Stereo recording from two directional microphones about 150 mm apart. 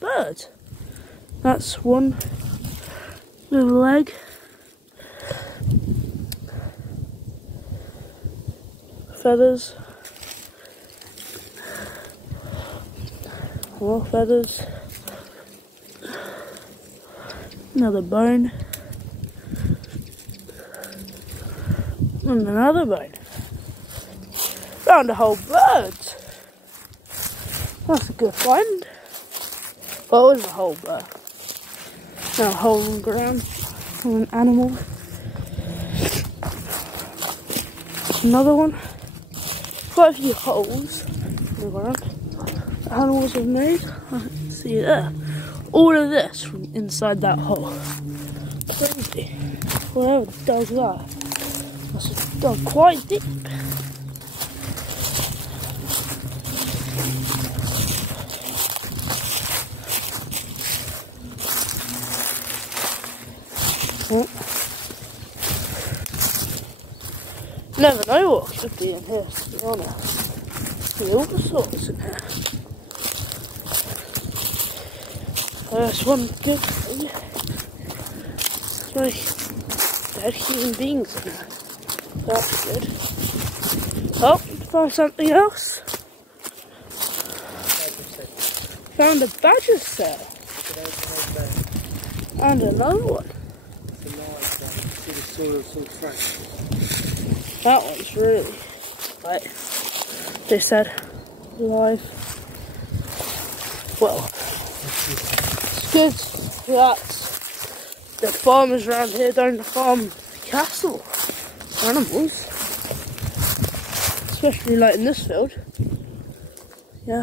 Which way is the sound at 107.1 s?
25° right (ahead or behind).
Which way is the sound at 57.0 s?
35° right (ahead or behind).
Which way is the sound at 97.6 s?
50° left (ahead or behind).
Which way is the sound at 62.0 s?
15° left (ahead or behind).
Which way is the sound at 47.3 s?
75° left (ahead or behind).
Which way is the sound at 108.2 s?
10° right (ahead or behind).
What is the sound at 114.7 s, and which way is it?
Speech, 70° left (ahead or behind).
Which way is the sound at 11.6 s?
25° left (ahead or behind).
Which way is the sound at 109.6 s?
25° right (ahead or behind).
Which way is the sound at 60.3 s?
50° right (ahead or behind).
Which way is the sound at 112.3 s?
15° right (ahead or behind).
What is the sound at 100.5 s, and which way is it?
Speech, 15° left (ahead or behind).